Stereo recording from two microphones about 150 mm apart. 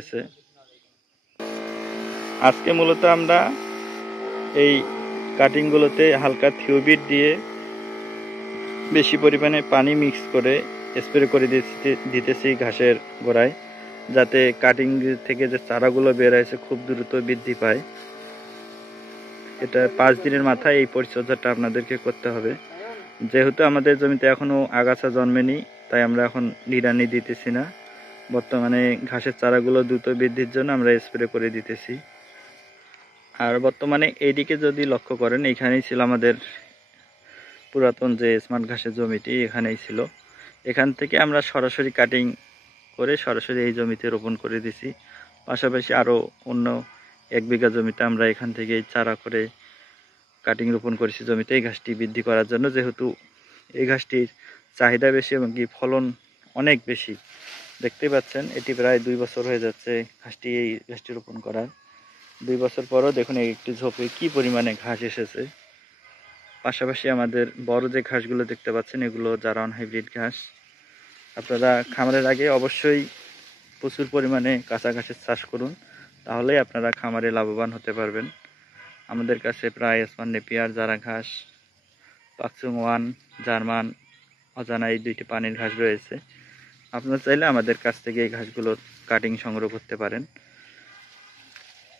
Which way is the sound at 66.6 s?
5° left (ahead or behind).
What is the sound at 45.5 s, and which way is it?
Speech, 15° left (ahead or behind).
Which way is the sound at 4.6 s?
10° left (ahead or behind).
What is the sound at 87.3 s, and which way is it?
Speech, 15° left (ahead or behind).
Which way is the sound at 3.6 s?
30° left (ahead or behind).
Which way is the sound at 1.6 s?
Centre (ahead or behind).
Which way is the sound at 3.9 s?
5° right (ahead or behind).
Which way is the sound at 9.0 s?
10° left (ahead or behind).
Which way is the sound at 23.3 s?
10° left (ahead or behind).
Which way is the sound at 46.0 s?
15° left (ahead or behind).